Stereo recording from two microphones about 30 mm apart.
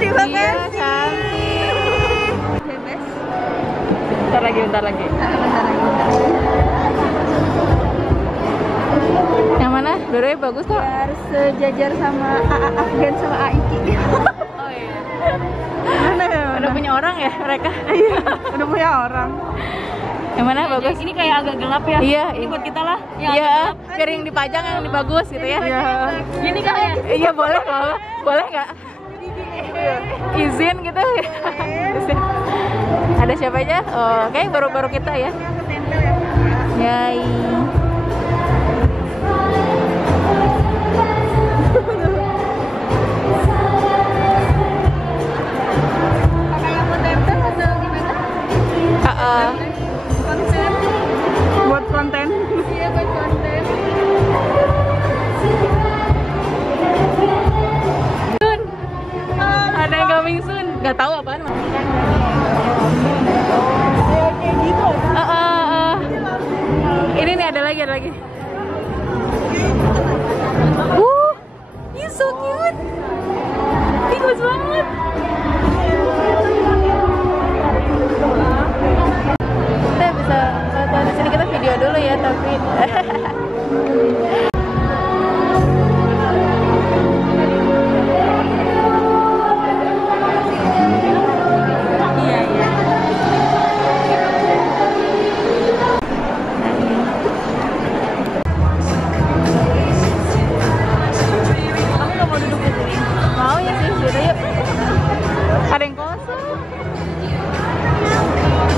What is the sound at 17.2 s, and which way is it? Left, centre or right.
Speech, left.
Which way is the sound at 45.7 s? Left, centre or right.
Centre.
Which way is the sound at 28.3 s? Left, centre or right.
Left.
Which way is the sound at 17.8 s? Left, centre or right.
Right.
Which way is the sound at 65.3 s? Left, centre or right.
Left.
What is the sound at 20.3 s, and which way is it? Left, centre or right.
A woman's voice, centre.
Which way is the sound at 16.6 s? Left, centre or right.
Left.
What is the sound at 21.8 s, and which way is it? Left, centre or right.
A woman's voice, centre.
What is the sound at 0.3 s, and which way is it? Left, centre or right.
Music, centre.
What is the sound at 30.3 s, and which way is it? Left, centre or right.
A woman's voice, left.